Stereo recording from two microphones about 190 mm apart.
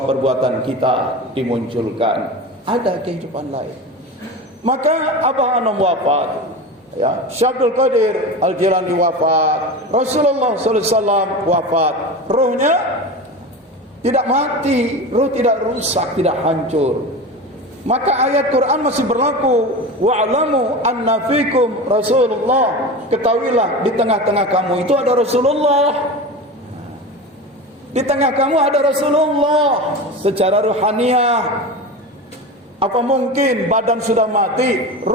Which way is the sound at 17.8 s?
35° right (ahead or behind).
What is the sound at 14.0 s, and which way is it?
A man's voice, 35° right (ahead or behind).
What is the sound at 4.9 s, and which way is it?
A man's voice, 35° right (ahead or behind).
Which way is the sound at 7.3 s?
35° right (ahead or behind).